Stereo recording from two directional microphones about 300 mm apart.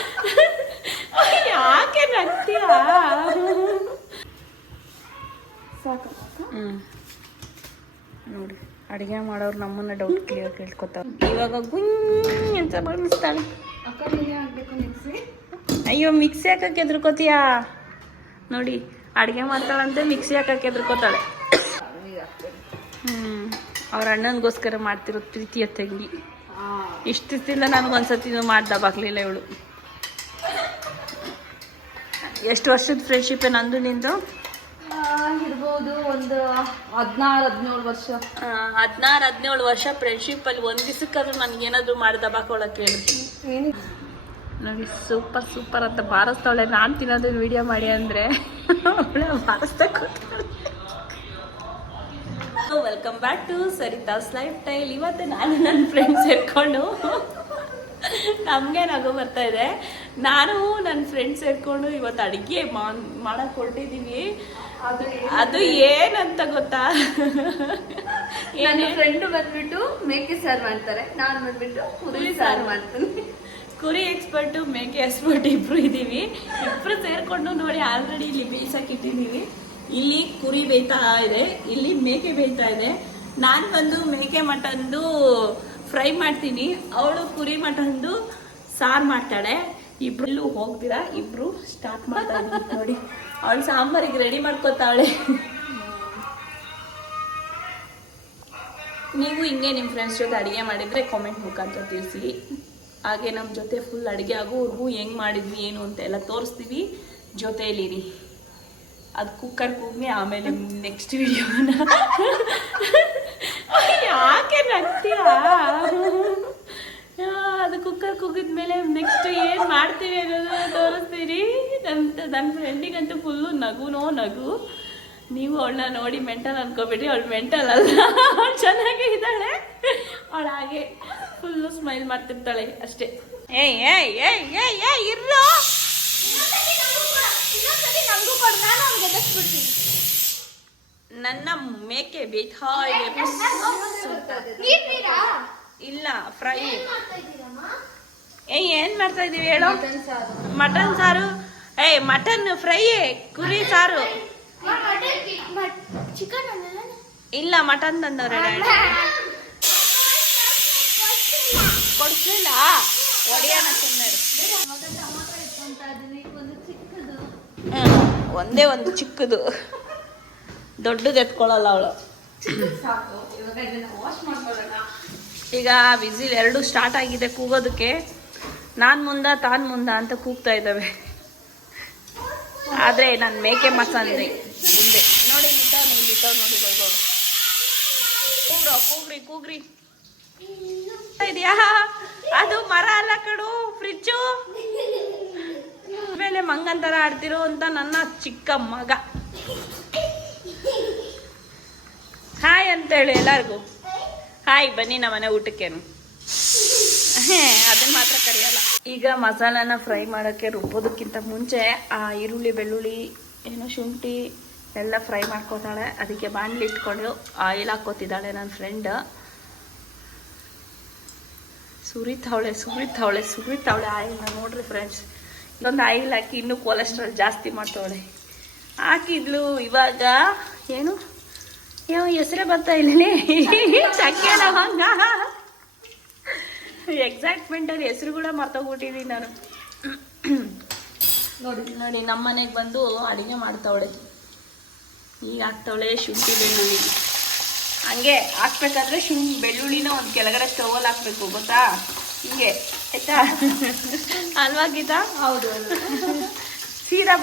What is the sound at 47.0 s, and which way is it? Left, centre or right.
A woman's voice, centre.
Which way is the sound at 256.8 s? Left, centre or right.
Centre.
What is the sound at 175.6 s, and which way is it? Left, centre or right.
A woman's voice, centre.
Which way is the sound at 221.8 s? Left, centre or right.
Centre.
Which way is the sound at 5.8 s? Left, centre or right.
Right.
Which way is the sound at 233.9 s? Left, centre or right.
Centre.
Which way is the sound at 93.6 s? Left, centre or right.
Centre.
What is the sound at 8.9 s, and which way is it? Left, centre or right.
Speech, centre.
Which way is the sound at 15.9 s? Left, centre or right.
Centre.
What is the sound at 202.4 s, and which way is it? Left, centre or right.
A woman's voice, centre.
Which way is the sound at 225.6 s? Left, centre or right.
Centre.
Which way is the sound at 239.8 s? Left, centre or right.
Centre.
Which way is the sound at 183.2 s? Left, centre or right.
Centre.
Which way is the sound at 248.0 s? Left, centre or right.
Centre.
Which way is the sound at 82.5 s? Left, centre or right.
Centre.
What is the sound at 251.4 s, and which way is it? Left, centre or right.
Speech, centre.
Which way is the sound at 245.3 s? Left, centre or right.
Centre.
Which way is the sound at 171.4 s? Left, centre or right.
Left.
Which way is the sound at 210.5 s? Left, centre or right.
Centre.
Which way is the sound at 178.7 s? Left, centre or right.
Centre.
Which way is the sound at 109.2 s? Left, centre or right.
Centre.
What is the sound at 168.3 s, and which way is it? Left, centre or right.
A woman's voice, centre.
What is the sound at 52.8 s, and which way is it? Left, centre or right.
A woman's voice, centre.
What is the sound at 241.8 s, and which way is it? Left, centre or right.
A woman's voice, centre.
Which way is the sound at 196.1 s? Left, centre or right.
Centre.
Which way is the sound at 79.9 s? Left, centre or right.
Centre.